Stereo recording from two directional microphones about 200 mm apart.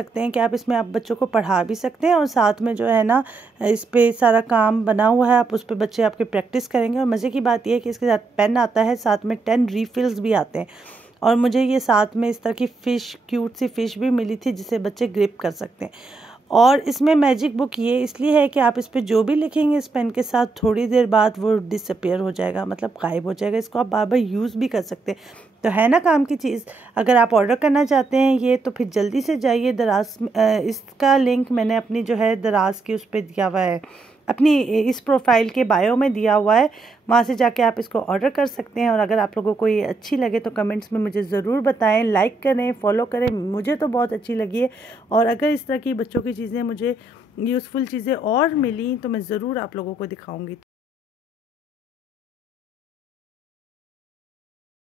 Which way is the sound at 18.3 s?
5° right (ahead or behind).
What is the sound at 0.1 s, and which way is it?
A woman's voice, 5° right (ahead or behind).